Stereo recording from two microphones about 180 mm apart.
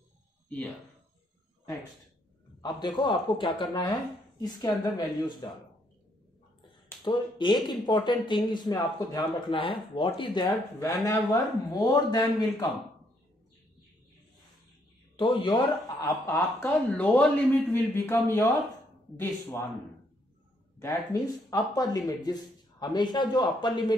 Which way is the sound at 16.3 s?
10° left (ahead or behind).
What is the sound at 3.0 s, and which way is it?
Speech, 25° left (ahead or behind).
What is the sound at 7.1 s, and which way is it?
Speech, 25° left (ahead or behind).